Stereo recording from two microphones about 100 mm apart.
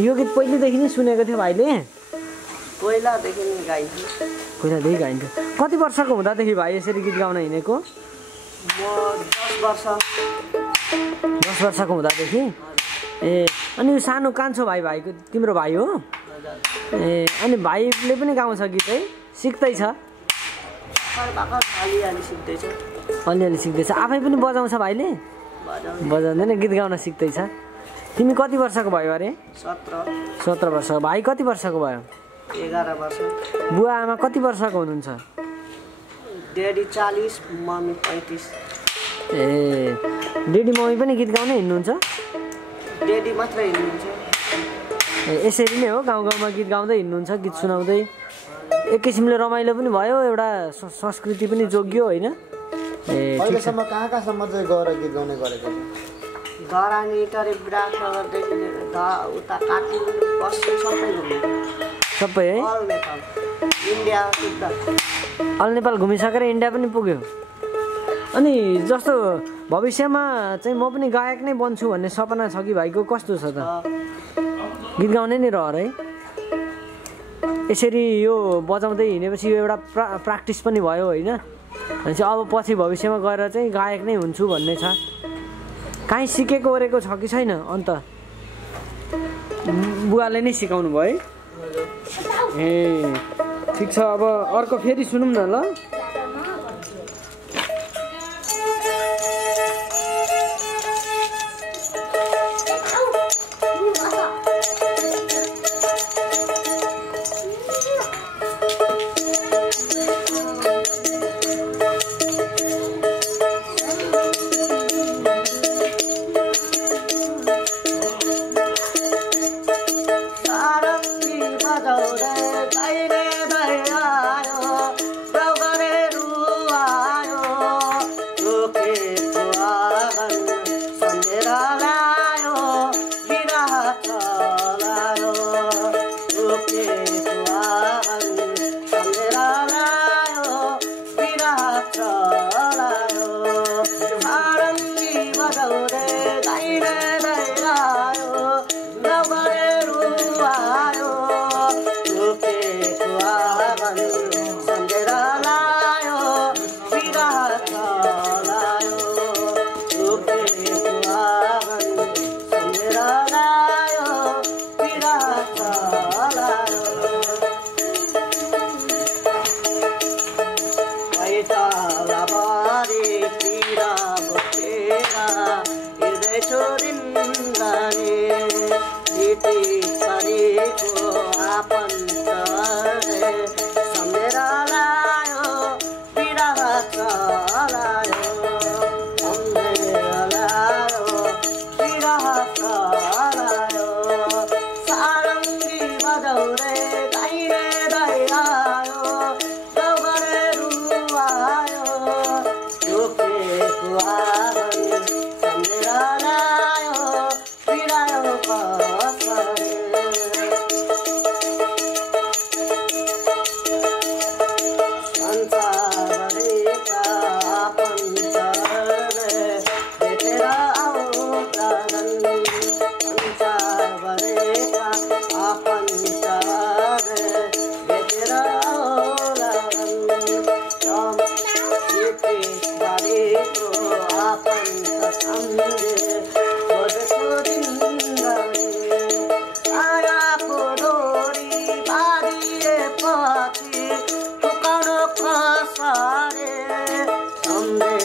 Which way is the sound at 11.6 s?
20° right (ahead or behind).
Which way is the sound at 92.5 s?
15° right (ahead or behind).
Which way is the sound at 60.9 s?
15° left (ahead or behind).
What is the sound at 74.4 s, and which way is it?
Music, 10° right (ahead or behind).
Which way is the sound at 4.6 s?
15° right (ahead or behind).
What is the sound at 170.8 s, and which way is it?
Music, 15° left (ahead or behind).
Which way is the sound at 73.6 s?
5° right (ahead or behind).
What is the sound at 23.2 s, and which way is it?
Speech, 20° right (ahead or behind).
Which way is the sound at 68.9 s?
15° right (ahead or behind).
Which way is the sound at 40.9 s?
15° right (ahead or behind).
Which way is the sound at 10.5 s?
10° right (ahead or behind).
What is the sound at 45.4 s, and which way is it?
Speech, 20° right (ahead or behind).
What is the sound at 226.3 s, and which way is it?
Music, 5° left (ahead or behind).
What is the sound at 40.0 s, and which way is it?
Music, centre (ahead or behind).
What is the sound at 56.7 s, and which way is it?
Music, centre (ahead or behind).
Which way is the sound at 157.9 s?
15° left (ahead or behind).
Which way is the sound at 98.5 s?
5° left (ahead or behind).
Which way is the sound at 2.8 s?
Centre (ahead or behind).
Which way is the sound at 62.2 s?
20° right (ahead or behind).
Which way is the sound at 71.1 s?
25° right (ahead or behind).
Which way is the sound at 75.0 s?
20° right (ahead or behind).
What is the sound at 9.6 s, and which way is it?
Speech, 5° left (ahead or behind).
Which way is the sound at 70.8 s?
40° right (ahead or behind).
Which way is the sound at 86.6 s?
35° right (ahead or behind).